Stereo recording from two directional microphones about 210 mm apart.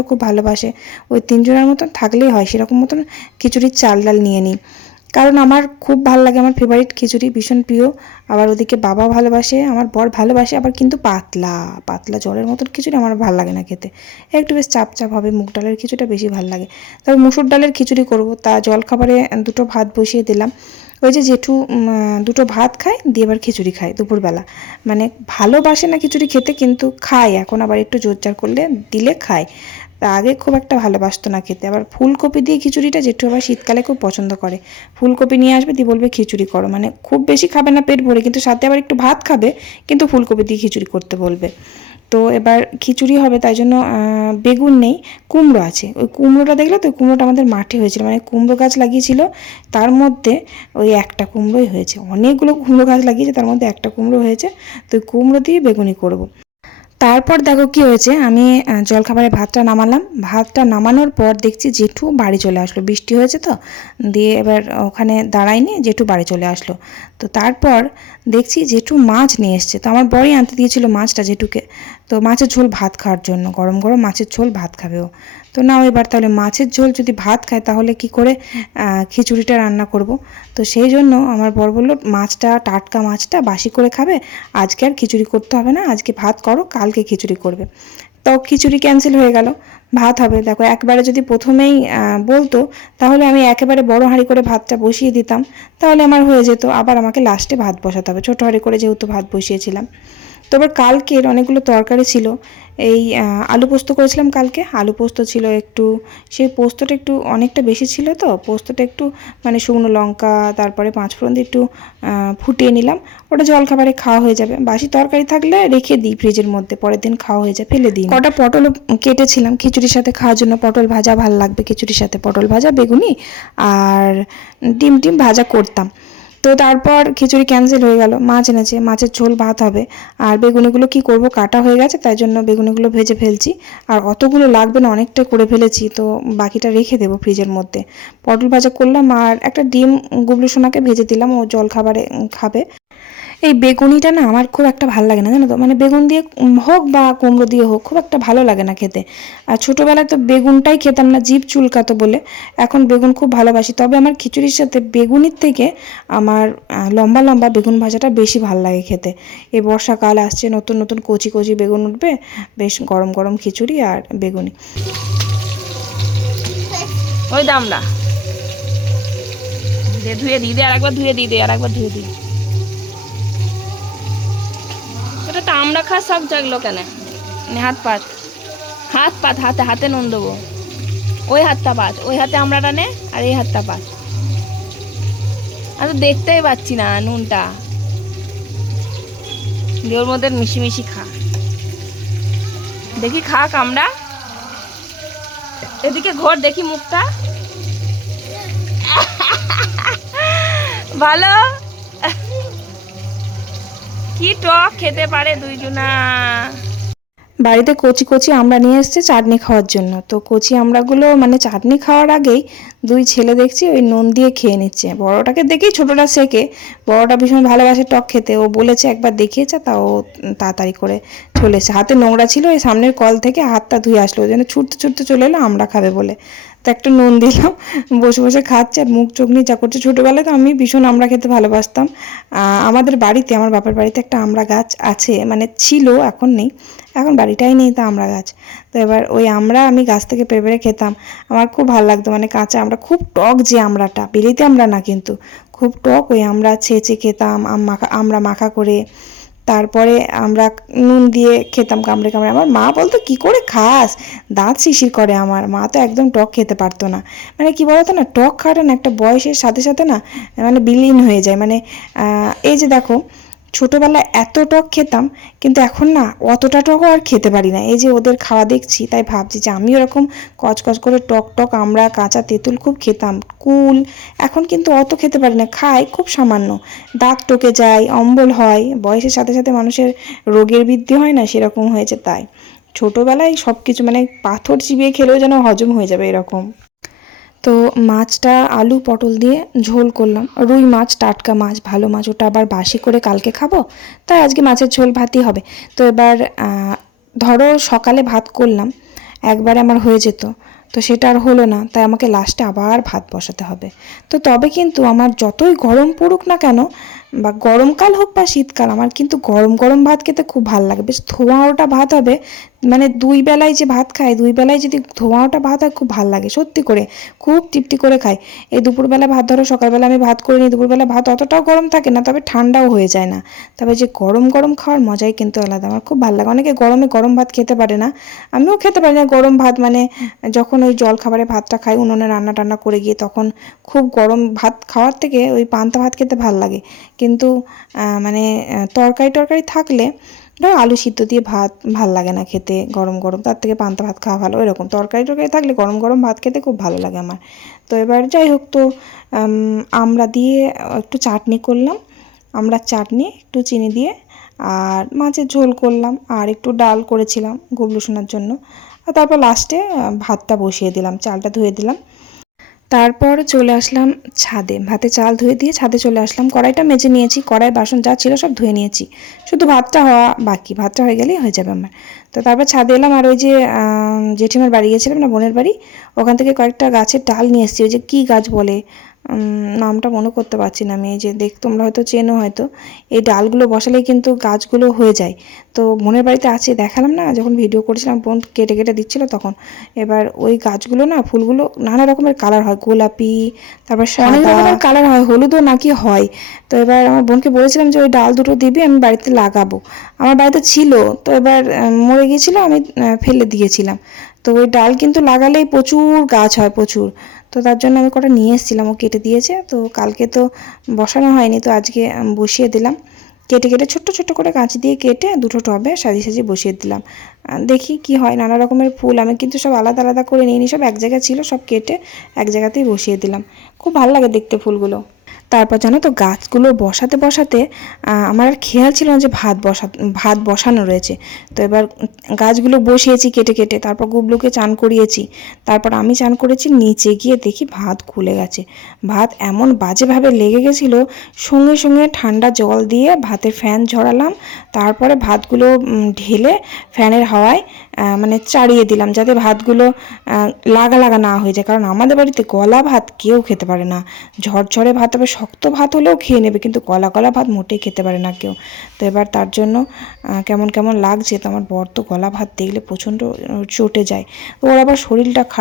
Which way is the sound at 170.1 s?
15° left (ahead or behind).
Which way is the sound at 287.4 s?
40° left (ahead or behind).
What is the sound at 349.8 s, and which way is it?
Speech, 35° left (ahead or behind).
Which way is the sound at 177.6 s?
Centre (ahead or behind).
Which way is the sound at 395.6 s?
40° left (ahead or behind).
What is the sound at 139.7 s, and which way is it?
Speech, 35° left (ahead or behind).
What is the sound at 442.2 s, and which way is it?
A woman's voice, 40° left (ahead or behind).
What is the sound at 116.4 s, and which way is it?
Speech, 40° left (ahead or behind).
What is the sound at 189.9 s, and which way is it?
Speech, 25° left (ahead or behind).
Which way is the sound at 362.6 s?
45° left (ahead or behind).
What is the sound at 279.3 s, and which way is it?
Speech, 35° left (ahead or behind).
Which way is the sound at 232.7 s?
35° left (ahead or behind).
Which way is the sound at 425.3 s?
40° left (ahead or behind).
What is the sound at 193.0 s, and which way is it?
Speech, 15° left (ahead or behind).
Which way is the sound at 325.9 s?
40° left (ahead or behind).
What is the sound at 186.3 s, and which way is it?
Speech, 40° left (ahead or behind).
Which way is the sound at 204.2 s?
10° left (ahead or behind).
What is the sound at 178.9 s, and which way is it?
Speech, 40° left (ahead or behind).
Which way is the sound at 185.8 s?
40° left (ahead or behind).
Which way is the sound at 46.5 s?
35° left (ahead or behind).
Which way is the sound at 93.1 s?
40° left (ahead or behind).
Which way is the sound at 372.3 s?
40° left (ahead or behind).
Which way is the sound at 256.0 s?
35° left (ahead or behind).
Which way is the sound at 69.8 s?
40° left (ahead or behind).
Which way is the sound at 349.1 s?
30° left (ahead or behind).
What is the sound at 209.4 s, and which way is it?
A woman's voice, 40° left (ahead or behind).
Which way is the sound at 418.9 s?
35° left (ahead or behind).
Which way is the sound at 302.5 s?
40° left (ahead or behind).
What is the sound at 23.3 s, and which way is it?
A woman's voice, 40° left (ahead or behind).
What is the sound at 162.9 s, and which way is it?
Speech, 35° left (ahead or behind).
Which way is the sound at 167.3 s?
15° left (ahead or behind).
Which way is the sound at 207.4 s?
45° left (ahead or behind).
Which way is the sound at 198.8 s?
15° left (ahead or behind).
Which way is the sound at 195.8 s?
20° left (ahead or behind).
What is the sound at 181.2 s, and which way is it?
Speech, 40° left (ahead or behind).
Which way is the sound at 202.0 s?
10° left (ahead or behind).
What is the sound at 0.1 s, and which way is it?
Speech, 40° left (ahead or behind).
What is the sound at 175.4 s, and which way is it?
Speech, 15° right (ahead or behind).